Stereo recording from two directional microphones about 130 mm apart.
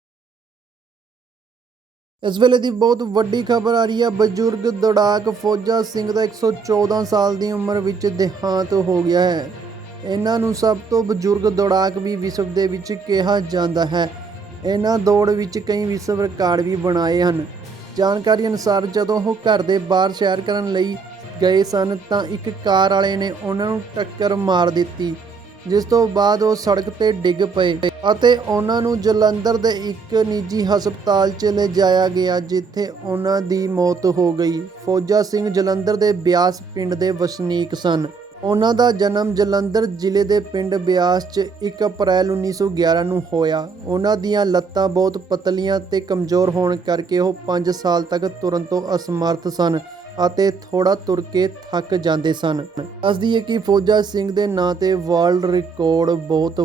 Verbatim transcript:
ਇਸ ਵੇਲੇ ਦੀ ਬਹੁਤ ਵੱਡੀ ਖਬਰ ਆ ਰਹੀ ਹੈ। ਬਜ਼ੁਰਗ ਦੌੜਾਕ ਫੌਜਾ ਸਿੰਘ ਦਾ ਇੱਕ ਸੌ ਚੌਦਾਂ ਸਾਲ ਦੀ ਉਮਰ ਵਿੱਚ ਦੇਹਾਂਤ ਹੋ ਗਿਆ ਹੈ। ਇਹਨਾਂ ਨੂੰ ਸਭ ਤੋਂ ਬਜ਼ੁਰਗ ਦੌੜਾਕ ਵੀ ਵਿਸ਼ਵ ਦੇ ਵਿੱਚ ਕਿਹਾ ਜਾਂਦਾ ਹੈ। ਇਹਨਾਂ ਦੌੜ ਵਿੱਚ ਕਈ ਵਿਸ਼ਵ ਰਿਕਾਰਡ ਵੀ ਬਣਾਏ ਹਨ। ਜਾਣਕਾਰੀ ਅਨੁਸਾਰ ਜਦੋਂ ਉਹ ਘਰ ਦੇ ਬਾਹਰ ਸੈਰ ਕਰਨ ਲਈ ਗਏ ਸਨ ਤਾਂ ਇੱਕ ਕਾਰ ਵਾਲੇ ਨੇ ਉਹਨਾਂ ਨੂੰ ਟੱਕਰ ਮਾਰ ਦਿੱਤੀ, ਜਿਸ ਤੋਂ ਬਾਅਦ ਉਹ ਸੜਕ ਤੇ ਡਿੱਗ ਪਏ ਅਤੇ ਉਹਨਾਂ ਨੂੰ ਜਲੰਧਰ ਦੇ ਇੱਕ ਨਿੱਜੀ ਹਸਪਤਾਲ 'ਚ ਲਿਜਾਇਆ ਗਿਆ, ਜਿੱਥੇ ਉਹਨਾਂ ਦੀ ਮੌਤ ਹੋ ਗਈ। ਫੌਜਾ ਸਿੰਘ ਜਲੰਧਰ ਦੇ ਬਿਆਸ ਪਿੰਡ ਦੇ ਵਸਨੀਕ ਸਨ। ਉਹਨਾਂ ਦਾ ਜਨਮ ਜਲੰਧਰ ਜ਼ਿਲ੍ਹੇ ਦੇ ਪਿੰਡ ਬਿਆਸ 'ਚ ਇੱਕ ਅਪ੍ਰੈਲ ਉੱਨੀ ਸੌ ਗਿਆਰਾਂ ਨੂੰ ਹੋਇਆ। ਉਹਨਾਂ ਦੀਆਂ ਲੱਤਾਂ ਬਹੁਤ ਪਤਲੀਆਂ ਤੇ ਕਮਜ਼ੋਰ ਹੋਣ ਕਰਕੇ ਉਹ ਪੰਜ ਸਾਲ ਤੱਕ ਤੁਰਨ ਤੋਂ ਅਸਮਰਥ ਸਨ ਅਤੇ ਥੋੜਾ ਤੁਰ ਕੇ ਥੱਕ ਜਾਂਦੇ ਸਨ। ਦੱਸ ਦਈਏ ਕਿ ਫੌਜਾ ਸਿੰਘ ਦੇ ਨਾਂ ਤੇ ਵਰਲਡ ਰਿਕਾਰਡ ਬਹੁਤ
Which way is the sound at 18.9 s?
30° right (ahead or behind).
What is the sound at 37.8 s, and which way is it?
Speech, 35° right (ahead or behind).